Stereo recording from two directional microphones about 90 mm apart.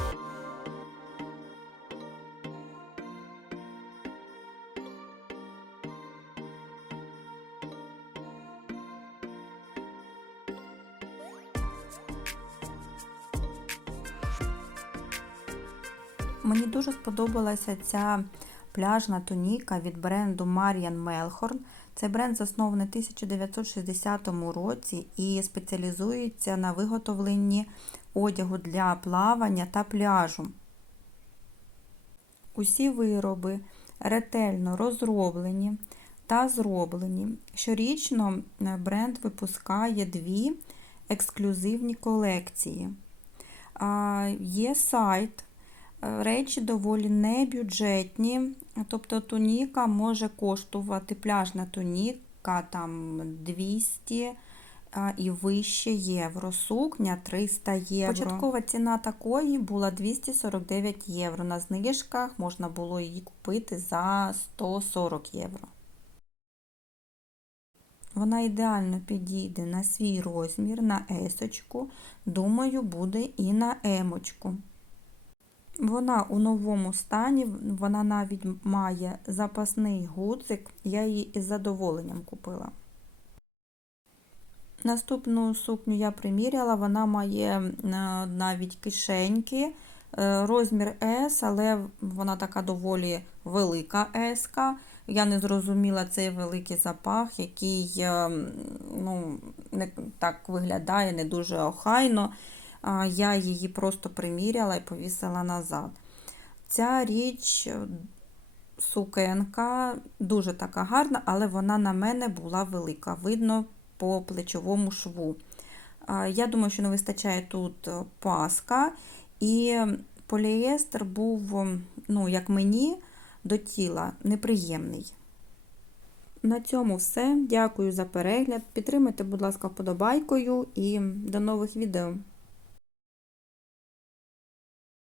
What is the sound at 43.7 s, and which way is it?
Speech, 20° left (ahead or behind).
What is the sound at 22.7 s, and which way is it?
Speech, 20° left (ahead or behind).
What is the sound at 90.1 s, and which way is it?
Speech, 25° left (ahead or behind).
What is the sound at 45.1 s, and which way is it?
Speech, 20° left (ahead or behind).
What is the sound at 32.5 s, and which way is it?
Speech, 25° left (ahead or behind).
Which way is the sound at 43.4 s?
20° left (ahead or behind).